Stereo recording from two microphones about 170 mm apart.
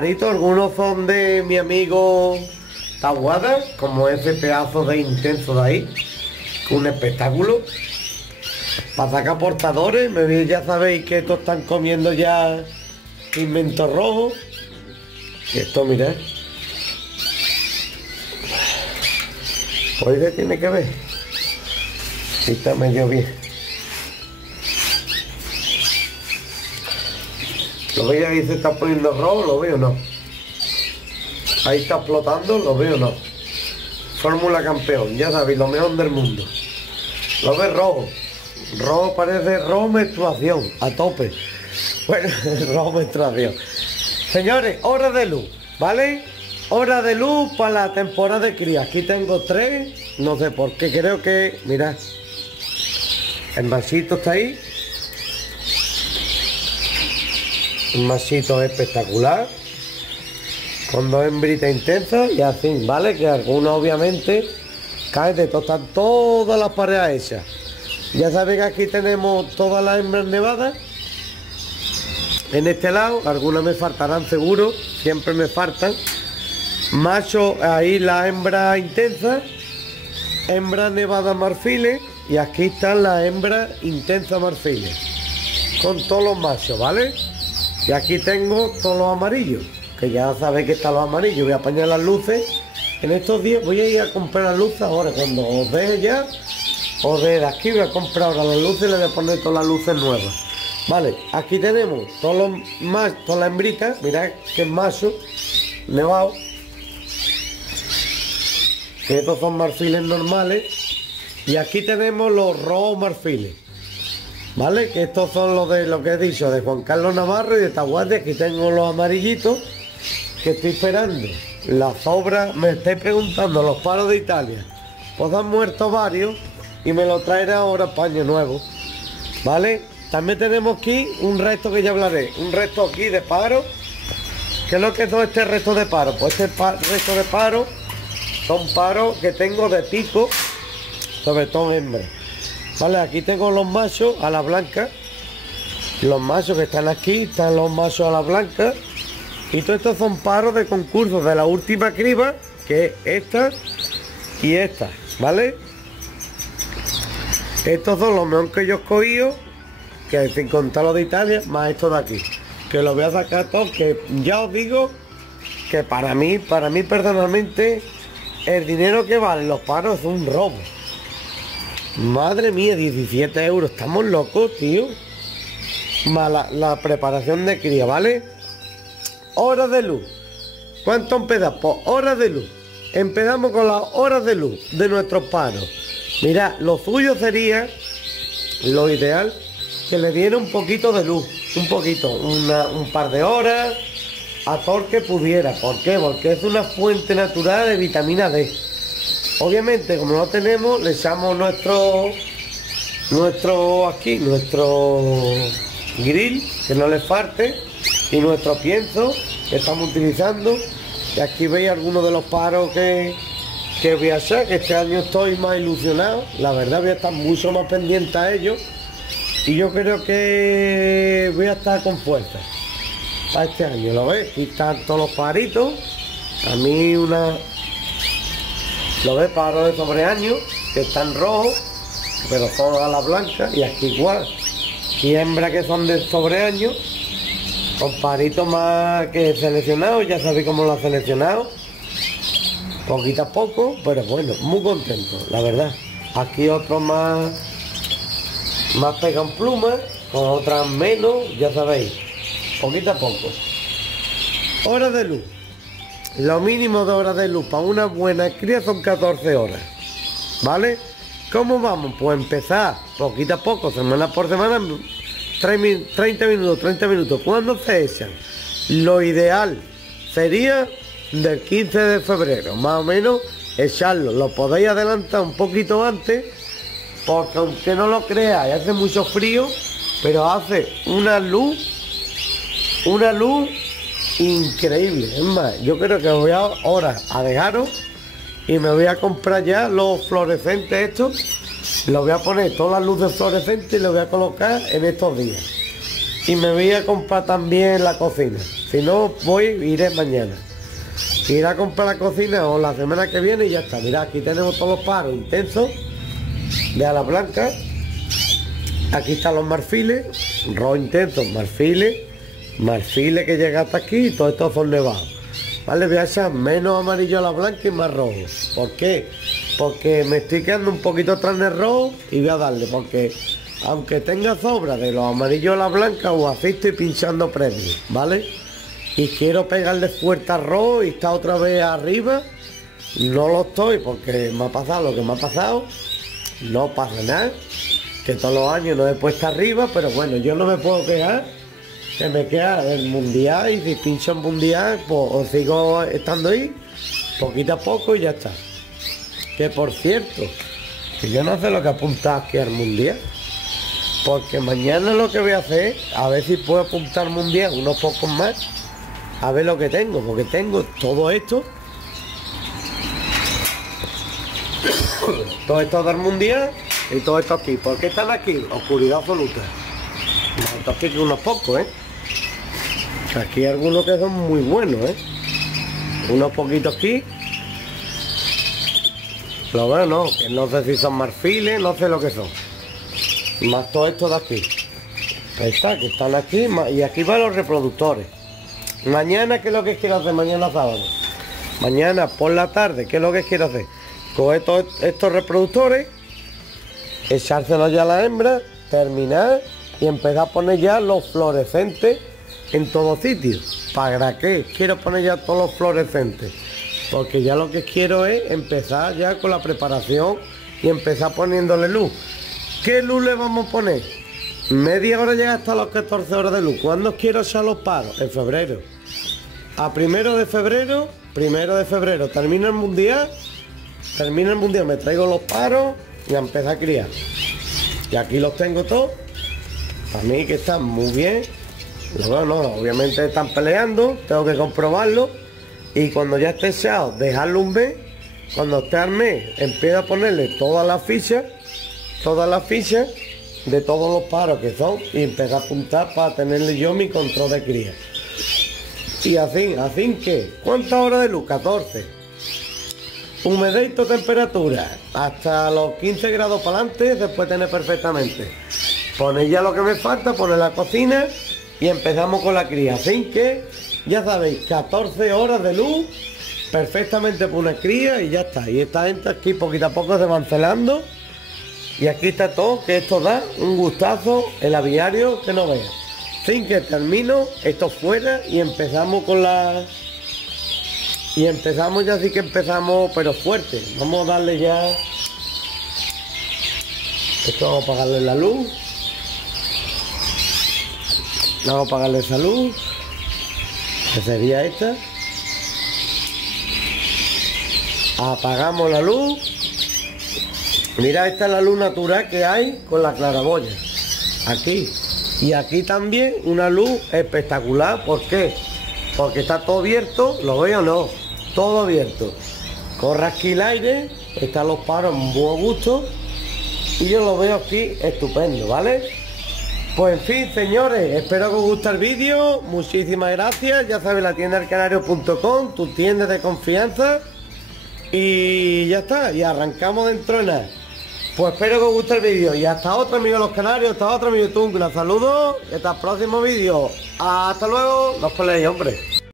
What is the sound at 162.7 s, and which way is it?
Speech, 40° right (ahead or behind).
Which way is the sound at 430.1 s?
45° right (ahead or behind).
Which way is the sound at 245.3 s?
15° right (ahead or behind).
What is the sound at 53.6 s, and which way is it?
Speech, 15° right (ahead or behind).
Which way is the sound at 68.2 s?
25° right (ahead or behind).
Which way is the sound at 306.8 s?
15° right (ahead or behind).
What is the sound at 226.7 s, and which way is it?
Speech, 15° right (ahead or behind).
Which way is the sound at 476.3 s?
30° right (ahead or behind).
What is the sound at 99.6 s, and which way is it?
Speech, centre (ahead or behind).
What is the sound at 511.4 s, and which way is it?
Speech, 25° right (ahead or behind).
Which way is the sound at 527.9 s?
40° right (ahead or behind).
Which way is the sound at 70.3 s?
35° right (ahead or behind).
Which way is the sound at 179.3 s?
15° right (ahead or behind).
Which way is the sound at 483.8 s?
35° right (ahead or behind).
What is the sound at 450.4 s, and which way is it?
Speech, 10° right (ahead or behind).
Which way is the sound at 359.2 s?
20° right (ahead or behind).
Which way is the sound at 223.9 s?
35° right (ahead or behind).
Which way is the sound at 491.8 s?
20° right (ahead or behind).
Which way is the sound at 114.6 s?
30° right (ahead or behind).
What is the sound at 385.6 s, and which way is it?
Speech, 35° right (ahead or behind).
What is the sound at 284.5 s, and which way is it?
A man's voice, 20° left (ahead or behind).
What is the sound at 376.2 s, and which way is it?
Speech, 10° left (ahead or behind).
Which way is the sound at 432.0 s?
35° right (ahead or behind).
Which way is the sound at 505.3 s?
60° right (ahead or behind).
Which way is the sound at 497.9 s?
25° right (ahead or behind).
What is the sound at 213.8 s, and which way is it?
Speech, 5° right (ahead or behind).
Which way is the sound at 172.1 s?
30° right (ahead or behind).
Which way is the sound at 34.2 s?
5° right (ahead or behind).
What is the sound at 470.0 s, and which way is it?
Speech, 5° right (ahead or behind).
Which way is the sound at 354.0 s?
15° right (ahead or behind).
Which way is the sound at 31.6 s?
Centre (ahead or behind).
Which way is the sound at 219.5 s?
40° right (ahead or behind).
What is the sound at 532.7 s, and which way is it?
Speech, 30° right (ahead or behind).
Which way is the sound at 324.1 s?
30° right (ahead or behind).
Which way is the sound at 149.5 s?
30° right (ahead or behind).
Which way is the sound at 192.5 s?
Centre (ahead or behind).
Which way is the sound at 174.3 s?
35° right (ahead or behind).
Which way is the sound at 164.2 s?
45° right (ahead or behind).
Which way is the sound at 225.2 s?
10° right (ahead or behind).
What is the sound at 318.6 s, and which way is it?
Speech, 50° right (ahead or behind).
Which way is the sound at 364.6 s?
5° left (ahead or behind).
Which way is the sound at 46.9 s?
5° right (ahead or behind).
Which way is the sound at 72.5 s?
5° right (ahead or behind).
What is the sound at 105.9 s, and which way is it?
Speech, 20° right (ahead or behind).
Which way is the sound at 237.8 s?
10° right (ahead or behind).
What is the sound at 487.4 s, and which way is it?
Speech, 40° right (ahead or behind).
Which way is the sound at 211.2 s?
20° right (ahead or behind).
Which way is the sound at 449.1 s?
30° right (ahead or behind).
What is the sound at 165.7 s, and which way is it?
Speech, 10° right (ahead or behind).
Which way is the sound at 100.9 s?
35° right (ahead or behind).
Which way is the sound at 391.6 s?
5° right (ahead or behind).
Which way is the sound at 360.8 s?
40° right (ahead or behind).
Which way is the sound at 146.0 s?
20° right (ahead or behind).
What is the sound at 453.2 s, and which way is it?
Speech, 35° right (ahead or behind).